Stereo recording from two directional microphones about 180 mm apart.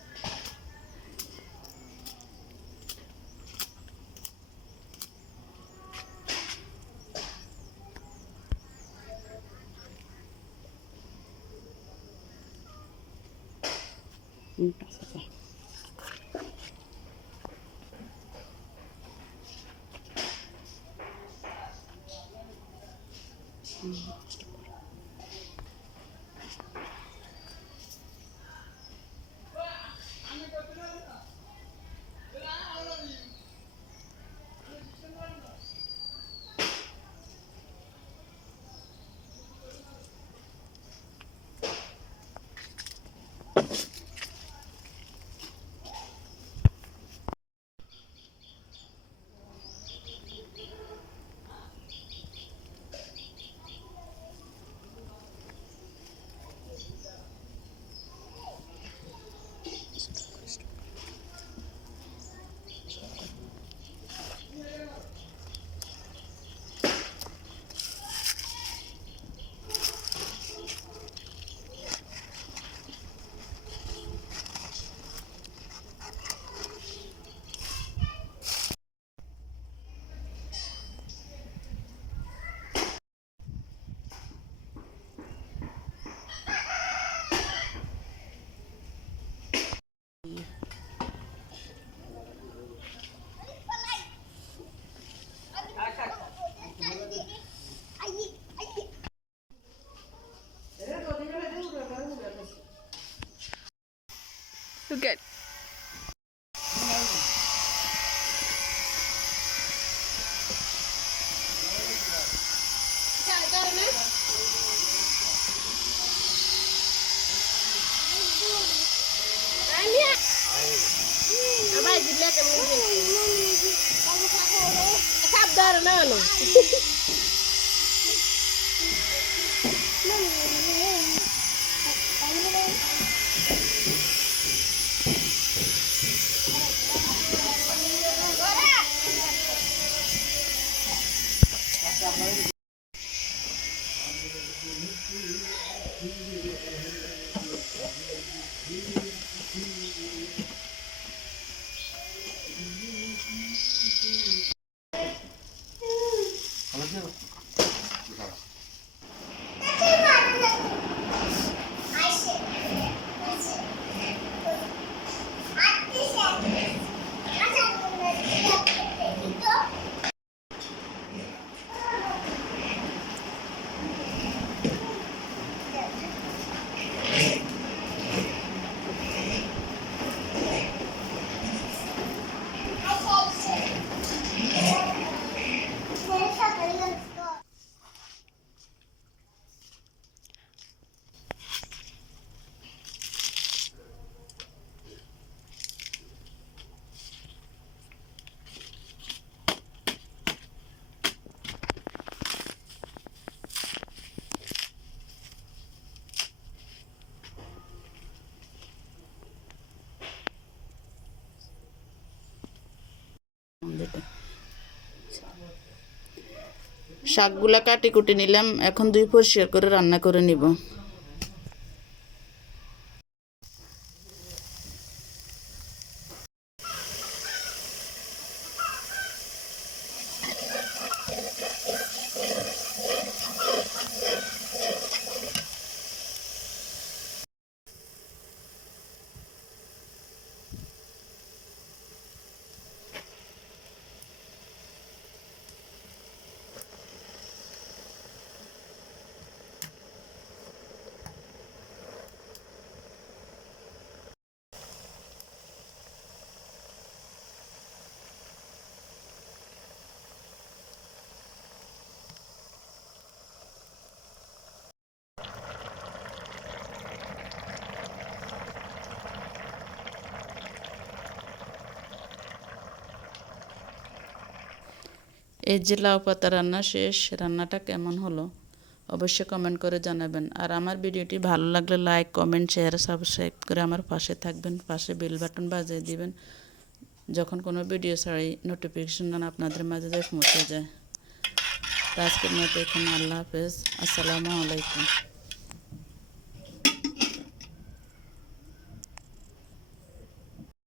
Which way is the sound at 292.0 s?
25° right (ahead or behind).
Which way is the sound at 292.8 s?
25° right (ahead or behind).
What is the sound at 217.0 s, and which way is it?
Speech, 25° left (ahead or behind).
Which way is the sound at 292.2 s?
10° right (ahead or behind).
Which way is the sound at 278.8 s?
25° right (ahead or behind).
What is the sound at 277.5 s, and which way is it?
Cutlery, 30° right (ahead or behind).